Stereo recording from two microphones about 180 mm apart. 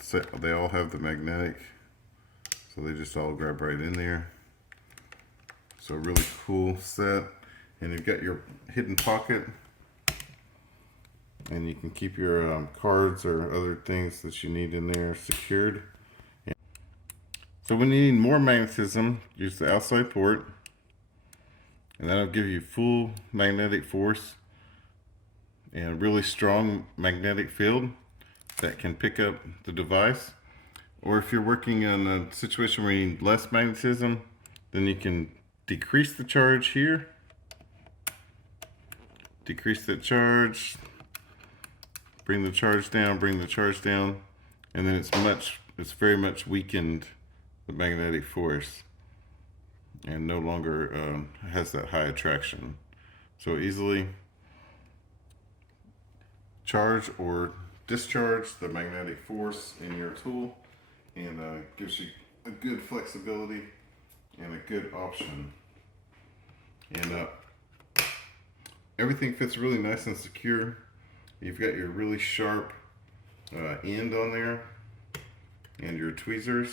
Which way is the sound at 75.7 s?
85° left.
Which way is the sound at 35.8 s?
55° left (ahead or behind).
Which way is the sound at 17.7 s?
70° left (ahead or behind).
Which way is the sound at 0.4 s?
70° left (ahead or behind).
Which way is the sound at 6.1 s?
70° left (ahead or behind).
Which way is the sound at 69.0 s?
80° left.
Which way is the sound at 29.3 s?
90° left.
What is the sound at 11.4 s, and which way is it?
Speech, 30° left (ahead or behind).